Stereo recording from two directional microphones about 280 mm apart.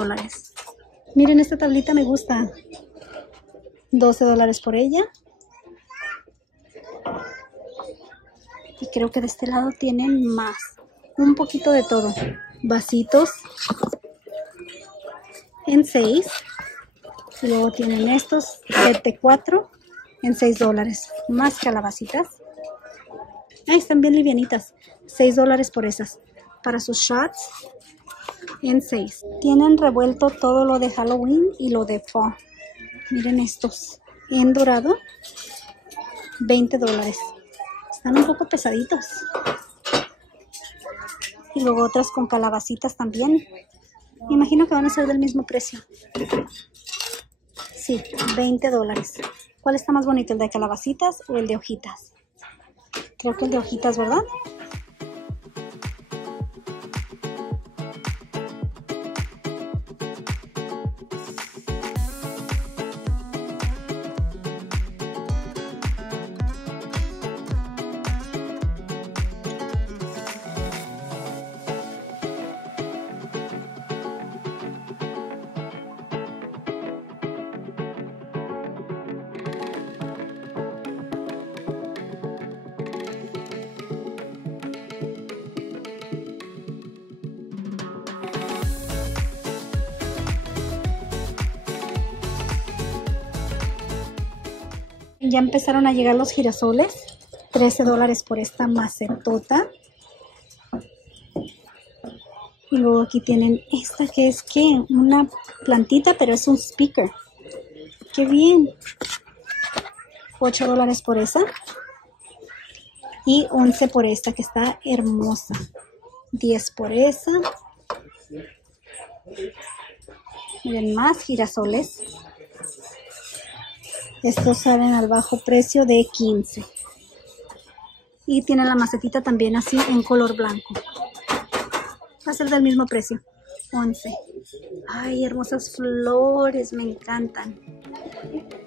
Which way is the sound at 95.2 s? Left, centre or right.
Centre.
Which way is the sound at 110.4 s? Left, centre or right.
Centre.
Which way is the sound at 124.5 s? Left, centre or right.
Left.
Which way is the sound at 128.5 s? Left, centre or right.
Centre.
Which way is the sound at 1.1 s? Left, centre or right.
Centre.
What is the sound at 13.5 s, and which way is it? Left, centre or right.
Speech, centre.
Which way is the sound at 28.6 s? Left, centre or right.
Centre.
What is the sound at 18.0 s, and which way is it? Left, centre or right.
A woman's voice, left.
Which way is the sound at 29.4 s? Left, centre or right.
Centre.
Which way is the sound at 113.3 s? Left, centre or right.
Centre.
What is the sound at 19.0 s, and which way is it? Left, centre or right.
A woman's voice, left.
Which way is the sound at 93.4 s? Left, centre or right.
Centre.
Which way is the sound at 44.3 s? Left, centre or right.
Centre.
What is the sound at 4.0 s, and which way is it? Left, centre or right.
A woman's voice, left.